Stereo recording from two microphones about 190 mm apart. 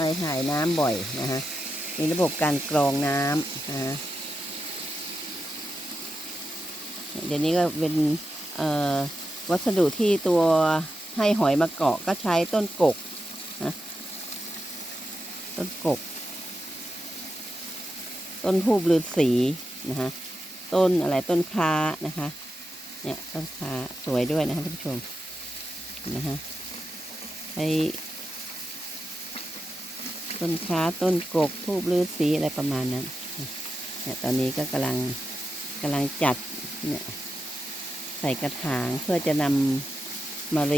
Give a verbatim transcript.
ถ่ายน้ำบ่อยนะฮะมีระบบการกรองน้ำนะฮะเดี๋ยวนี้ก็เป็นวัสดุที่ตัวให้หอยมาเกาะก็ใช้ต้นกกนะต้นกกต้นทูบฤาษีนะฮะต้นอะไรต้นค้านะคะเนี่ยต้นค้าสวยด้วยนะคะท่านผู้ชมนะฮะใช้ต้นค้าต้นกกทูบฤาษีอะไรประมาณนั้นเนี่ยตอนนี้ก็กำลังกำลังจัดเนี่ยใส่กระถางเพื่อจะนำมา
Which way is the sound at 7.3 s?
Centre (ahead or behind).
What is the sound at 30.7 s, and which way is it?
Speech, 5° left (ahead or behind).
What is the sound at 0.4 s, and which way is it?
Speech, 10° left (ahead or behind).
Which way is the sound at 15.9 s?
Centre (ahead or behind).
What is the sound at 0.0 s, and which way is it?
Speech, 25° left (ahead or behind).